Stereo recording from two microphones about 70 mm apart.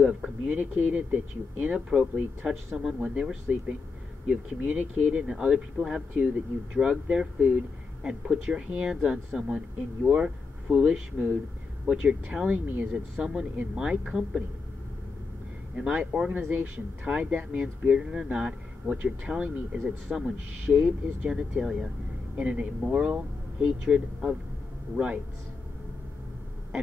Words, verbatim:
You have communicated that you inappropriately touched someone when they were sleeping. You have communicated, and other people have too, that you drugged their food and put your hands on someone in your foolish mood. What you're telling me is that someone in my company, in my organization, tied that man's beard in a knot. What you're telling me is that someone shaved his genitalia in an immoral hatred of rights.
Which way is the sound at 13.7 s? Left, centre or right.
Centre.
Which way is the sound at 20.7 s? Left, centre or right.
Right.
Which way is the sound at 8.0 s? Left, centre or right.
Centre.